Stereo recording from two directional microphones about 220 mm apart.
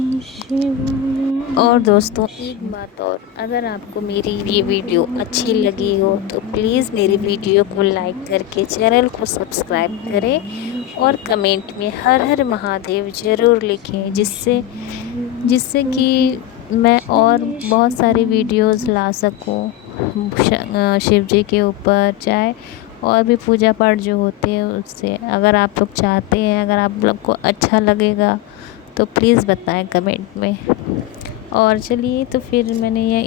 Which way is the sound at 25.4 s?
45° left (ahead or behind).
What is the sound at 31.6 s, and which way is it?
Speech, 45° left (ahead or behind).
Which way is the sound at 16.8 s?
45° left (ahead or behind).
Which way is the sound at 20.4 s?
45° left (ahead or behind).